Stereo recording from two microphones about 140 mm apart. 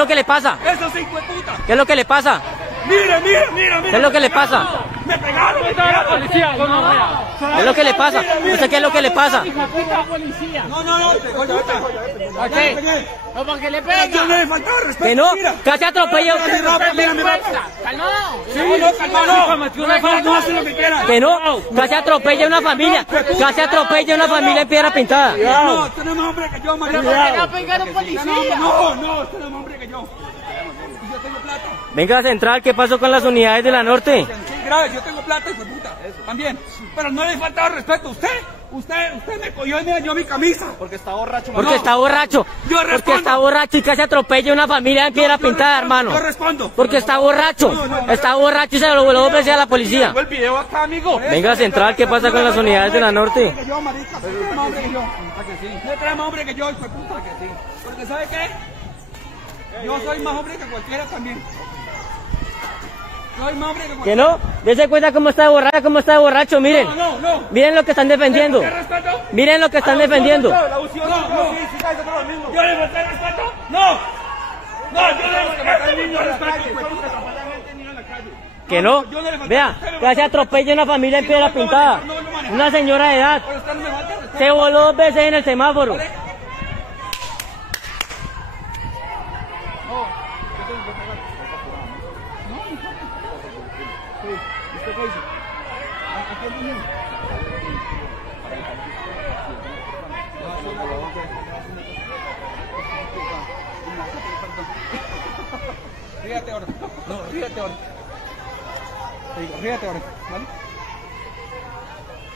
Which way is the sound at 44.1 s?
Centre (ahead or behind).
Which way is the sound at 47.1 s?
Centre (ahead or behind).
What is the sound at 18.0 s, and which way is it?
Speech, centre (ahead or behind).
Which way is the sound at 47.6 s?
15° left (ahead or behind).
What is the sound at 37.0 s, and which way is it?
A man's voice, 10° left (ahead or behind).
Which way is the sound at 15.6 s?
Centre (ahead or behind).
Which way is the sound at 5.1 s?
20° left (ahead or behind).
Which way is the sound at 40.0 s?
15° left (ahead or behind).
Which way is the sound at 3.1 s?
10° left (ahead or behind).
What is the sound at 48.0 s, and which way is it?
A man's voice, 5° left (ahead or behind).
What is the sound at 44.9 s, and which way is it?
A man's voice, centre (ahead or behind).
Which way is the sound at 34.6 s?
15° left (ahead or behind).